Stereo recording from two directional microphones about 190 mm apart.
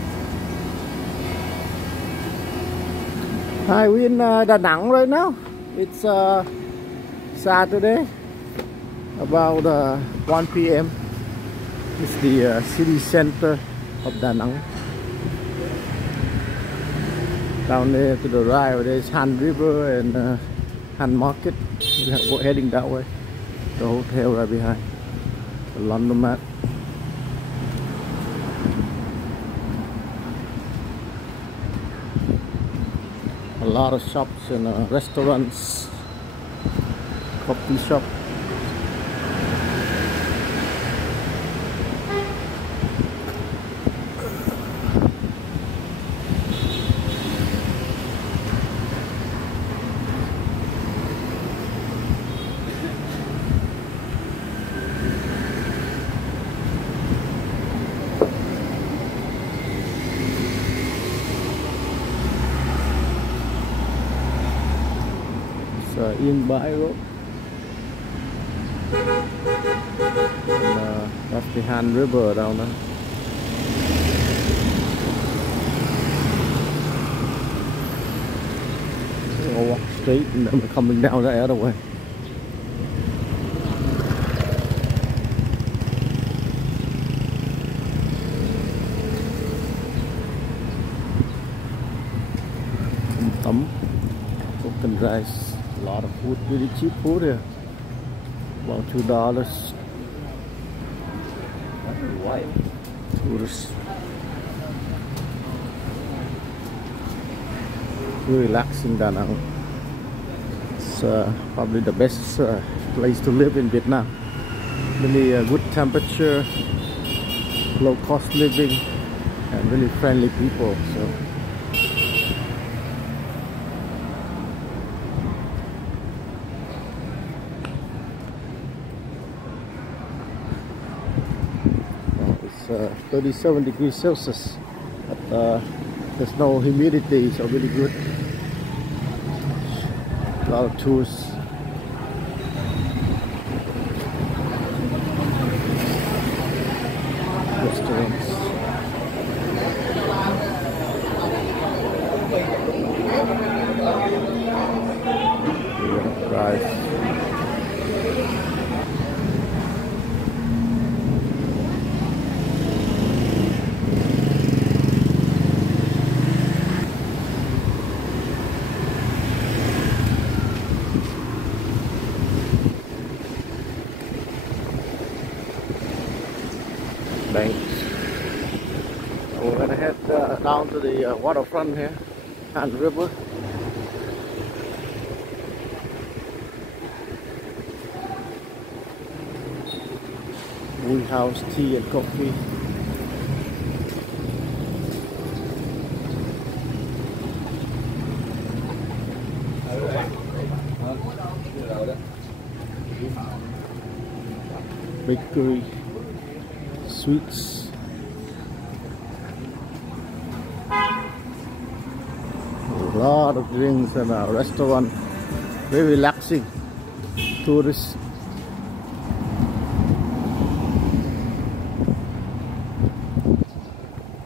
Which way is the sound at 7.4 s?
15° left (ahead or behind).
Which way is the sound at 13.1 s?
20° left (ahead or behind).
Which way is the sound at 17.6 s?
15° left (ahead or behind).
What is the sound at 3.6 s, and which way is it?
Speech, 15° left (ahead or behind).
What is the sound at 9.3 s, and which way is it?
Speech, 15° left (ahead or behind).